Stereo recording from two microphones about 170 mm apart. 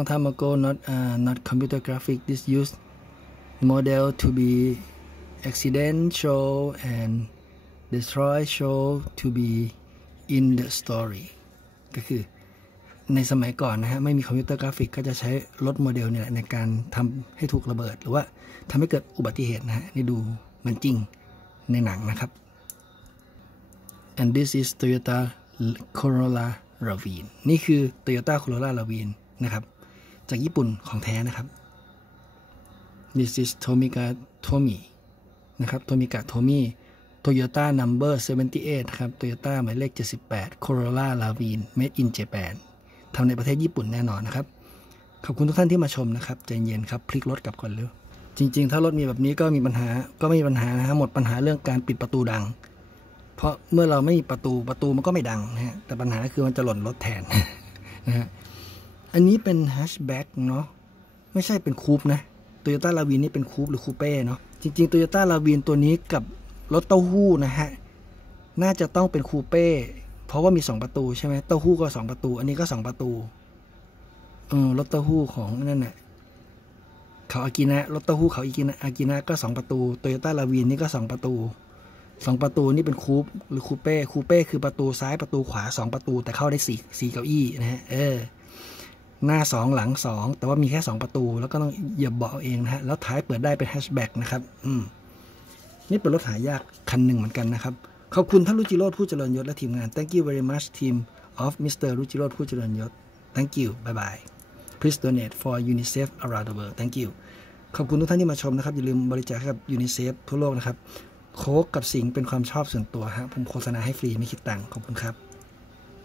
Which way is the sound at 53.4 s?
15° left (ahead or behind).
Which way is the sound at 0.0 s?
5° left (ahead or behind).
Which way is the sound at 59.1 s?
30° left (ahead or behind).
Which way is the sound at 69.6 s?
5° left (ahead or behind).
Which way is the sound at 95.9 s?
10° left (ahead or behind).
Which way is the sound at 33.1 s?
5° left (ahead or behind).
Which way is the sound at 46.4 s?
Centre (ahead or behind).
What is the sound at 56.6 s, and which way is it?
Speech, 5° left (ahead or behind).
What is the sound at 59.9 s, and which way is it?
Speech, 10° left (ahead or behind).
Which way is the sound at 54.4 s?
Centre (ahead or behind).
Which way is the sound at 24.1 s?
5° left (ahead or behind).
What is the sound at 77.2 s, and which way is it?
Speech, 5° left (ahead or behind).